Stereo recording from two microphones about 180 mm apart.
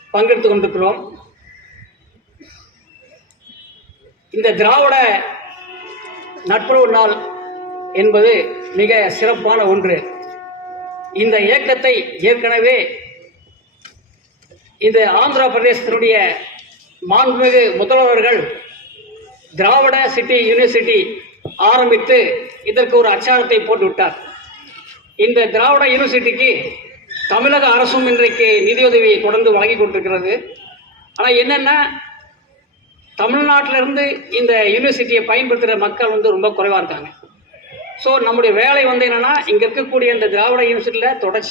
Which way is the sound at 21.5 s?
55° right (ahead or behind).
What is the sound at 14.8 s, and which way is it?
Speech, 55° right (ahead or behind).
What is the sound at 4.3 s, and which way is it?
Speech, 60° right (ahead or behind).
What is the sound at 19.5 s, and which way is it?
Speech, 55° right (ahead or behind).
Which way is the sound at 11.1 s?
60° right (ahead or behind).